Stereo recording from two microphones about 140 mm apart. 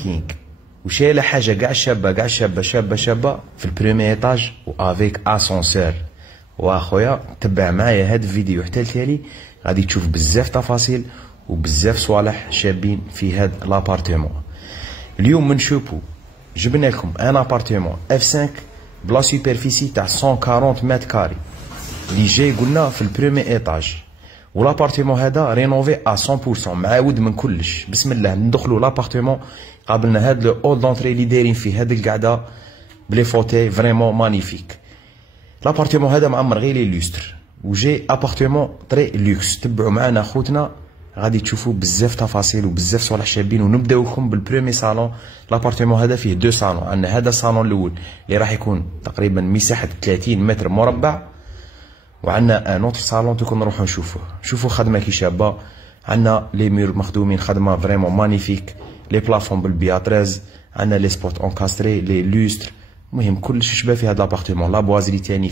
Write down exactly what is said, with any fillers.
كينك وشايله حاجه كاع شابه كاع شابه شابه شابه في البريمي ايطاج وافيك اسانسور. واخويا تبع معايا هاد الفيديو حتى التالي غادي تشوف بزاف تفاصيل وبزاف صوالح شابين في هاد لابارتمون. اليوم من شوبو جبنا لكم ان ابارتمون اف خمسة بلا سوبرفيسي تاع مية وأربعين متر كاري اللي جاي قلنا في البريمي ايطاج، والابارتمون هذا رينوفي ا مية بالمية معاود من كلش. بسم الله ندخلوا لابارتمون. قابلنا هاد لو اول دونطري اللي دايرين فيه هاد القعده بلي فوتي فريمون مانيفيك. لابارتمون هذا معمر غير لي لوستر وجاي ابارتمون طري لوكس. تبعوا معنا خوتنا غادي تشوفوا بزاف تفاصيل وبزاف صوالح شابين. ونبداو لكم بالبريمي صالون. لابارتمون هذا فيه دو صالون. عندنا هذا الصالون الاول اللي راح يكون تقريبا مساحه ثلاثين متر مربع، وعندنا ان اوتر صالون دوك نروحو نشوفوه. شوفوا خدمه كي شابه. عندنا لي مير مخدومين خدمه فريمون مانيفيك، لي بلافون بالبياتريز، عندنا لي سبوت اونكاستري، لي لوستر، المهم كلش شبه في هذا لابارتمون. لا بوازري تاني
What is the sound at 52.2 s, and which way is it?
A man's voice, 20° right (ahead or behind).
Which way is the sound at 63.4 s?
15° right (ahead or behind).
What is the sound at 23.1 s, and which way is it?
A man's voice, 15° right (ahead or behind).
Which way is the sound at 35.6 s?
20° right (ahead or behind).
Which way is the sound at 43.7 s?
10° right (ahead or behind).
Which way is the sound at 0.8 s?
10° right (ahead or behind).